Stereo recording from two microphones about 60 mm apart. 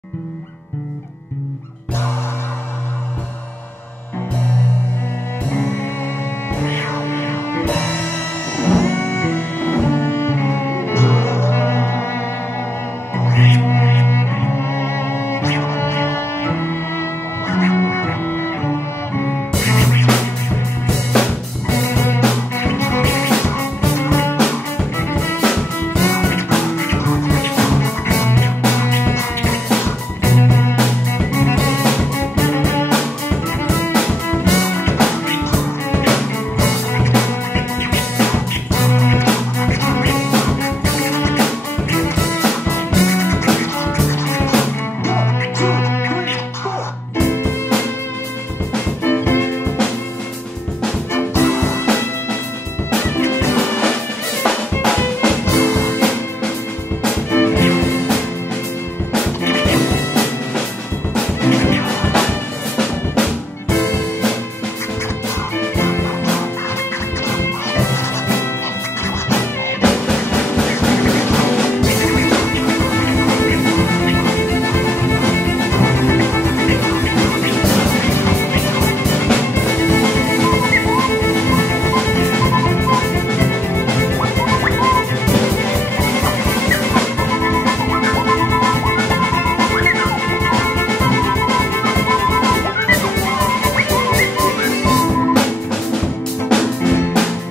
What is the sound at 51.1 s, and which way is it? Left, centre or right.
Music, left.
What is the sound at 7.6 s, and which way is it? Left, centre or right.
Music, left.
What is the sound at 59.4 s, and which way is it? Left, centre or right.
Music, left.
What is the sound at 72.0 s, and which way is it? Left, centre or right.
Music, left.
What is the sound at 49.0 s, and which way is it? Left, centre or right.
Music, left.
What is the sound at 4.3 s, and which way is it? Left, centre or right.
Music, left.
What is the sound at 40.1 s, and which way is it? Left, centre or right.
Music, left.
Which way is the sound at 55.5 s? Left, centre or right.
Left.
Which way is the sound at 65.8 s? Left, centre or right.
Left.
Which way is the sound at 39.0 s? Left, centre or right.
Left.